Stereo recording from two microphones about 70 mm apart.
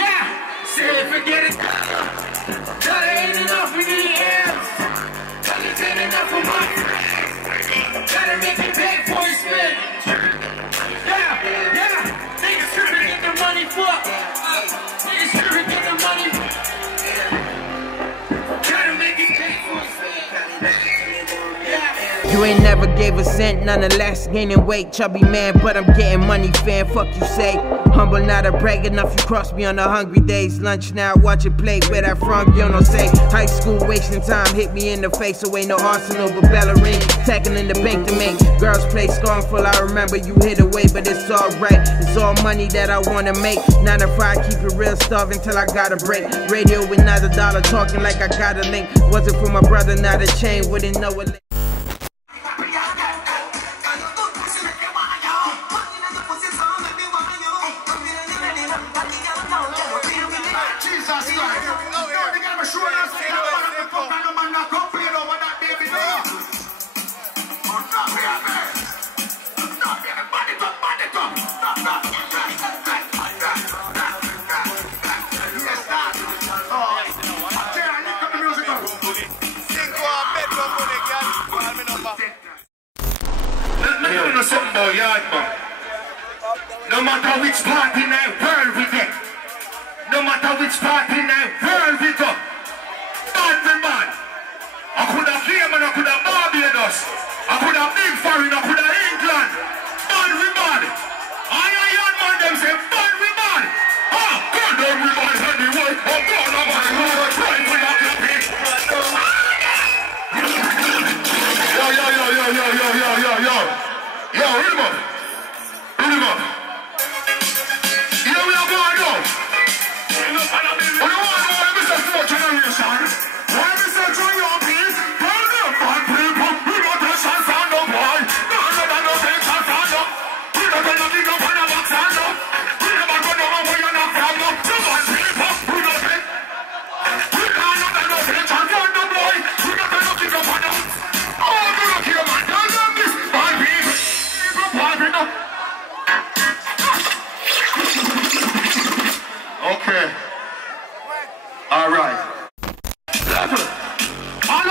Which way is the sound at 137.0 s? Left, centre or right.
Right.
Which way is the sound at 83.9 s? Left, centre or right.
Centre.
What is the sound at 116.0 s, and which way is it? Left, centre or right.
Music, centre.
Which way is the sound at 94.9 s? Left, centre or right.
Centre.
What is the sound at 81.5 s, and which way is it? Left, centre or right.
Music, left.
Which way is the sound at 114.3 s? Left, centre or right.
Centre.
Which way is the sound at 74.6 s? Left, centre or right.
Left.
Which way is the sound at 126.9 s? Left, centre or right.
Right.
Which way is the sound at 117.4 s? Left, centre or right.
Centre.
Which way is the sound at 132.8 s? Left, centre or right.
Right.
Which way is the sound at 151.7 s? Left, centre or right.
Centre.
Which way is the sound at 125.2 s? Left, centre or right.
Right.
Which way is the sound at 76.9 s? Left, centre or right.
Left.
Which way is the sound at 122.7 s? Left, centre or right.
Right.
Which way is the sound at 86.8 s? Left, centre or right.
Centre.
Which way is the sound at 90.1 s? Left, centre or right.
Centre.